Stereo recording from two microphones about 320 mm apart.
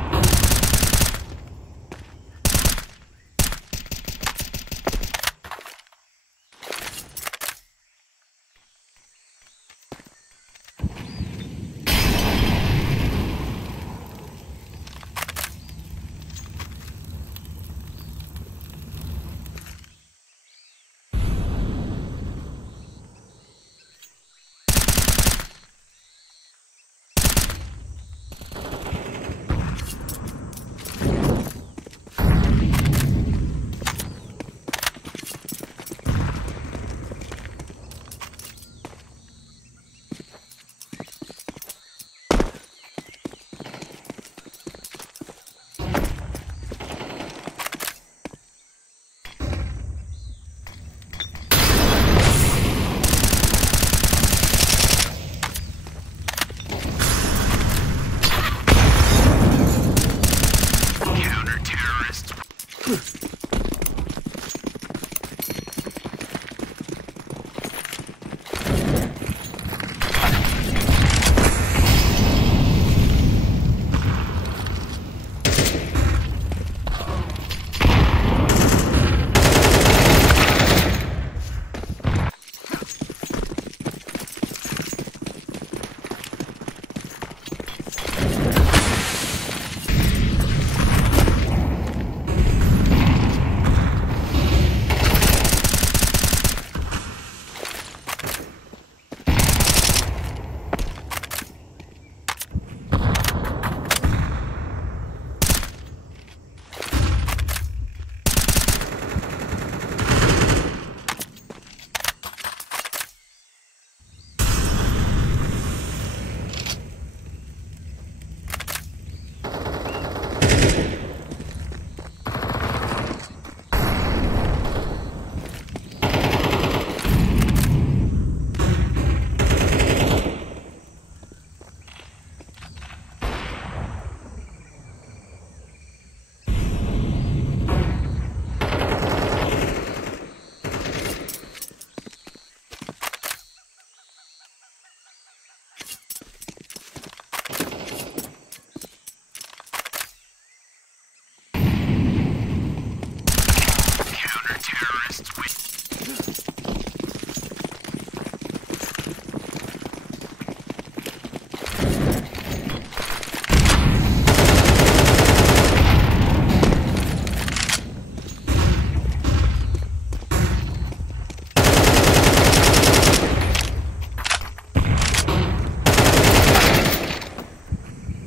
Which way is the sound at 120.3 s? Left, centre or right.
Right.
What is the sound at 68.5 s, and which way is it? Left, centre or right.
Horse, centre.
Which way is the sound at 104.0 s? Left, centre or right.
Right.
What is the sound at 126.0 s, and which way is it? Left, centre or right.
Machine gun, centre.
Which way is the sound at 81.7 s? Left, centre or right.
Centre.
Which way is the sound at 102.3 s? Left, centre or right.
Centre.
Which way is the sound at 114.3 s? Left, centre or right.
Right.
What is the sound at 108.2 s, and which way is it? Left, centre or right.
Machine gun, centre.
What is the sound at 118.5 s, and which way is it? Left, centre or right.
Single-lens reflex camera, centre.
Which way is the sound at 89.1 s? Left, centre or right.
Centre.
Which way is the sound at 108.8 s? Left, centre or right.
Right.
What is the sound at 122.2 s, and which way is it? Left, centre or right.
Machine gun, centre.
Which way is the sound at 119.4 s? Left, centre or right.
Centre.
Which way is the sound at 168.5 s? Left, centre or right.
Right.